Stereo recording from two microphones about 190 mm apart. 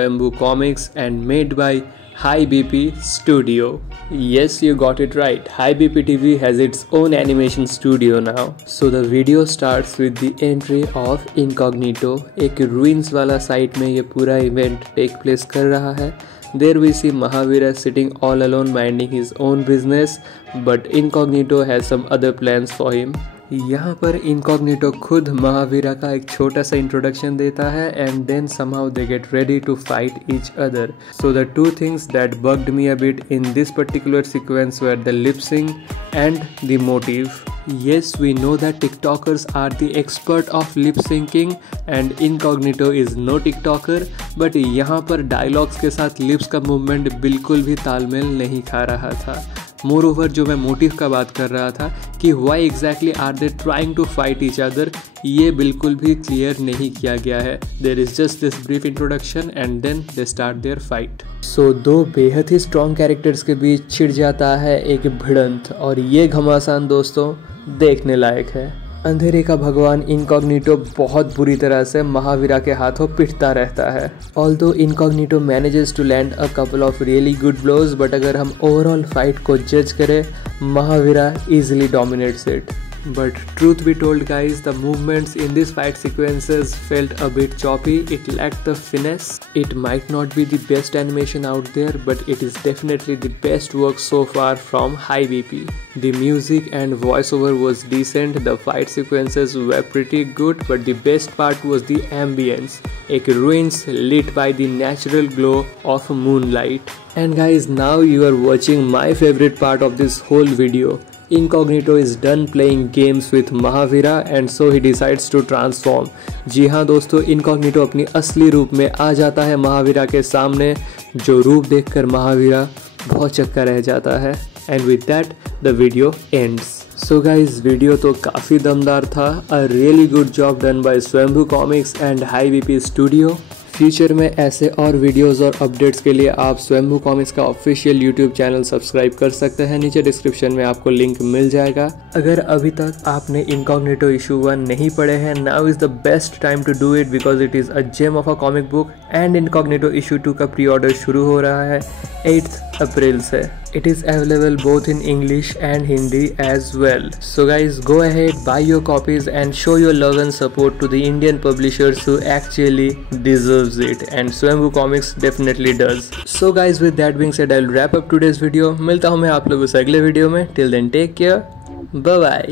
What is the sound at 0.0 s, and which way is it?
Speech, 35° left (ahead or behind).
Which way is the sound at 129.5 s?
40° left (ahead or behind).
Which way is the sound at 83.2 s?
40° left (ahead or behind).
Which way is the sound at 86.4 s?
35° left (ahead or behind).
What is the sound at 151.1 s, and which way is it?
Speech, 35° left (ahead or behind).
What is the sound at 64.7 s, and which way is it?
Speech, 30° left (ahead or behind).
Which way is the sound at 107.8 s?
45° left (ahead or behind).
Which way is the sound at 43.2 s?
40° left (ahead or behind).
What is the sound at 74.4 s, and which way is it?
Speech, 30° left (ahead or behind).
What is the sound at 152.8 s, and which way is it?
Speech, 30° left (ahead or behind).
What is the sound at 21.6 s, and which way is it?
Speech, 30° left (ahead or behind).